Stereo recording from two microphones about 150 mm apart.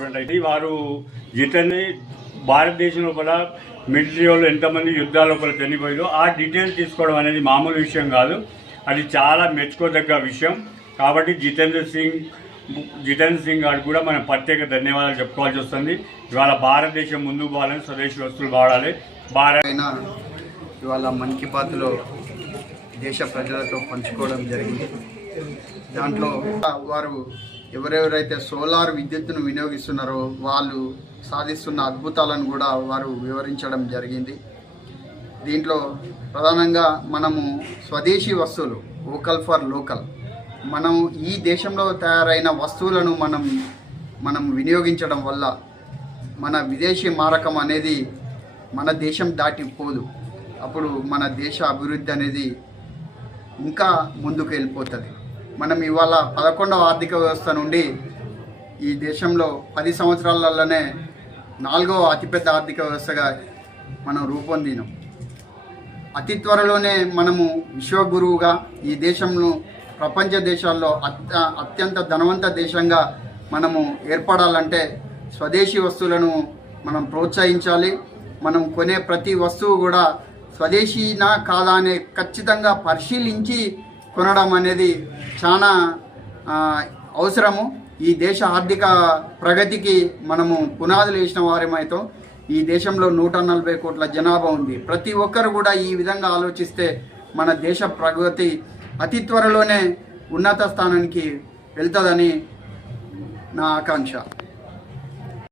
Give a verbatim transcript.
వారు జితని భారతదేశం లోపల మిలిటరీ వాళ్ళు ఎంతమంది యుద్ధాల లోపల చనిపోయారో ఆ డీటెయిల్స్ తీసుకోవడం అనేది మామూలు విషయం కాదు. అది చాలా మెచ్చుకోదగ్గ విషయం. కాబట్టి జితేంద్ర సింగ్ జితేంద్ర సింగ్ గారికి కూడా మనం ప్రత్యేక ధన్యవాదాలు చెప్పుకోవాల్సి వస్తుంది. ఇవాళ భారతదేశం ముందుకు పోవాలని స్వదేశీ వస్తువులు వాడాలి. భారత ఇవాళ మన్ కీ బాత్లో దేశ ప్రజలతో పంచుకోవడం జరిగింది. దాంట్లో వారు ఎవరెవరైతే సోలార్ విద్యుత్తును వినియోగిస్తున్నారో వాళ్ళు సాధిస్తున్న అద్భుతాలను కూడా వారు వివరించడం జరిగింది. దీంట్లో ప్రధానంగా మనము స్వదేశీ వస్తువులు, వోకల్ ఫర్ లోకల్, మనం ఈ దేశంలో తయారైన వస్తువులను మనం మనం వినియోగించడం వల్ల మన విదేశీ మారకం అనేది మన దేశం దాటిపోదు. అప్పుడు మన దేశ అభివృద్ధి అనేది ఇంకా ముందుకు వెళ్ళిపోతుంది. మనం ఇవాళ పదకొండవ ఆర్థిక వ్యవస్థ నుండి ఈ దేశంలో పది సంవత్సరాలలోనే నాలుగవ అతిపెద్ద ఆర్థిక వ్యవస్థగా మనం రూపొందినాం. అతి త్వరలోనే మనము విశ్వగురువుగా ఈ దేశంలో ప్రపంచ దేశాల్లో అత్య అత్యంత ధనవంత దేశంగా మనము ఏర్పడాలంటే స్వదేశీ వస్తువులను మనం ప్రోత్సహించాలి. మనం కొనే ప్రతి వస్తువు కూడా స్వదేశీనా కాదా అనే ఖచ్చితంగా పరిశీలించి కొనడం అనేది చాలా అవసరము. ఈ దేశ ఆర్థిక ప్రగతికి మనము పునాదులు వేసిన వారమైతే ఈ దేశంలో నూట నలభై కోట్ల జనాభా ఉంది. ప్రతి ఒక్కరు కూడా ఈ విధంగా ఆలోచిస్తే మన దేశ ప్రగతి అతి త్వరలోనే ఉన్నత స్థానానికి వెళ్తుందని నా ఆకాంక్ష.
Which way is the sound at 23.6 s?
5° left (ahead or behind).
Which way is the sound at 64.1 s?
5° left (ahead or behind).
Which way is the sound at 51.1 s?
5° left (ahead or behind).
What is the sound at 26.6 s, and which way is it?
A man's voice, 10° left (ahead or behind).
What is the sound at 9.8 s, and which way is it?
A man's voice, 20° left (ahead or behind).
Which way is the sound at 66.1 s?
10° left (ahead or behind).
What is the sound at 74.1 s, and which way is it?
A man's voice, 10° left (ahead or behind).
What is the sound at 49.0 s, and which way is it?
A man's voice, 5° left (ahead or behind).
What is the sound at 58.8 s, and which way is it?
A man's voice, 10° left (ahead or behind).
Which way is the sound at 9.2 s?
Centre (ahead or behind).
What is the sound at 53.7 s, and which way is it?
A man's voice, 5° left (ahead or behind).